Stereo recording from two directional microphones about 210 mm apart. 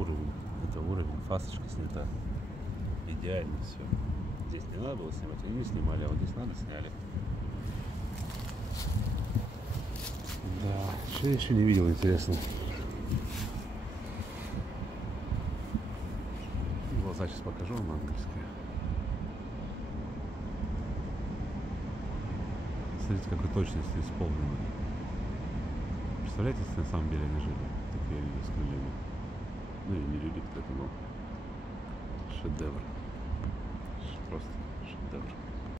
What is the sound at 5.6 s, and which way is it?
Speech, 10° right (ahead or behind).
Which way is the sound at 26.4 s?
Centre (ahead or behind).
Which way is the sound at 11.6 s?
20° right (ahead or behind).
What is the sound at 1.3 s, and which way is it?
Speech, 25° right (ahead or behind).